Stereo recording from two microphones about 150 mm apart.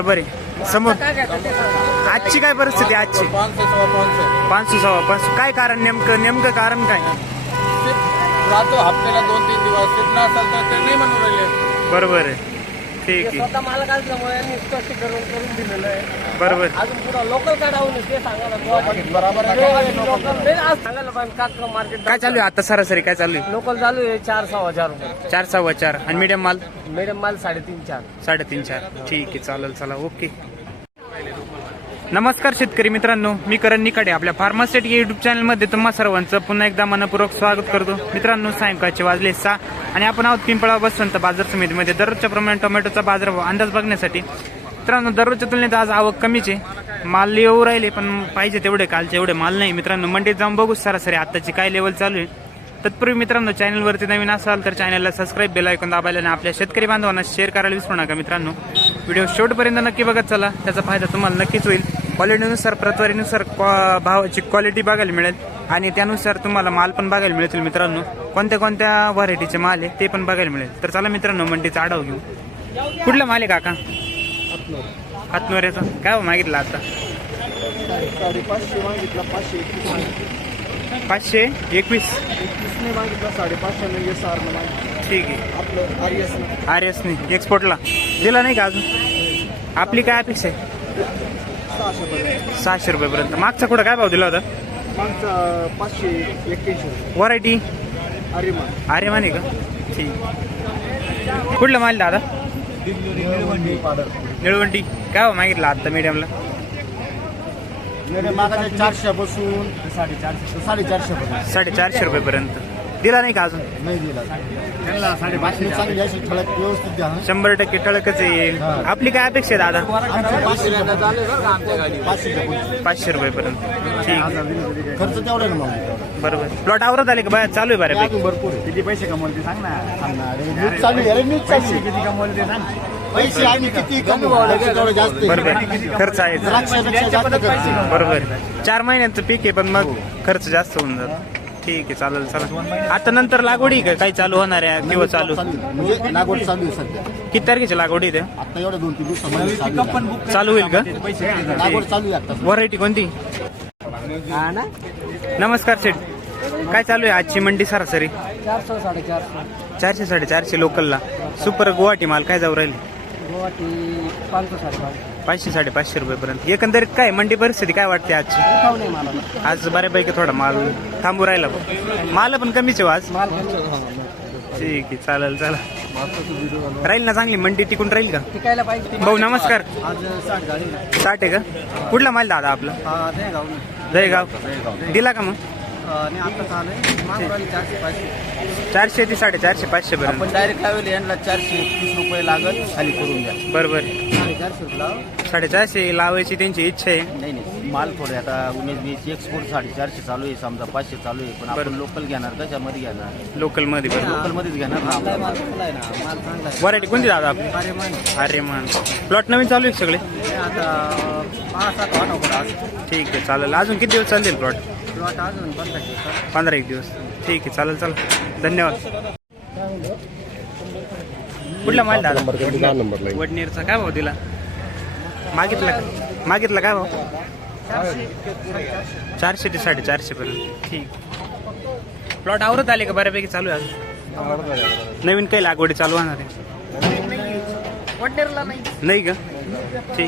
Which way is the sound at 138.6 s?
25° left (ahead or behind).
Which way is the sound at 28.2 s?
25° left (ahead or behind).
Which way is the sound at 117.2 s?
15° left (ahead or behind).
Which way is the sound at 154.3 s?
25° right (ahead or behind).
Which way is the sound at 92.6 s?
20° left (ahead or behind).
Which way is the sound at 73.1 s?
10° left (ahead or behind).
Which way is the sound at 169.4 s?
25° left (ahead or behind).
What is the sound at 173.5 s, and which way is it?
A man's voice, 70° right (ahead or behind).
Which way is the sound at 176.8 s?
20° left (ahead or behind).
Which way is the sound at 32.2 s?
10° left (ahead or behind).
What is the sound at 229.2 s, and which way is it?
Speech, 25° left (ahead or behind).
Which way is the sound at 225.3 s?
25° left (ahead or behind).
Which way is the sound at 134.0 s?
20° right (ahead or behind).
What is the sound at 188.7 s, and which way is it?
Speech, 20° left (ahead or behind).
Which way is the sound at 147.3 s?
30° left (ahead or behind).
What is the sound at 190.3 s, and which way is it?
Speech, 5° right (ahead or behind).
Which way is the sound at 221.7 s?
30° left (ahead or behind).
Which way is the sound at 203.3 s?
20° left (ahead or behind).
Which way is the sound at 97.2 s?
15° left (ahead or behind).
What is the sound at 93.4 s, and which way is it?
Speech, 10° left (ahead or behind).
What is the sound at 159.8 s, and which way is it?
Speech, 20° left (ahead or behind).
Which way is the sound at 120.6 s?
30° right (ahead or behind).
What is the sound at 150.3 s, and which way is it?
A man's voice, 30° left (ahead or behind).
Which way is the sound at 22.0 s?
25° left (ahead or behind).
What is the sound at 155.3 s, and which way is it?
Speech, 10° left (ahead or behind).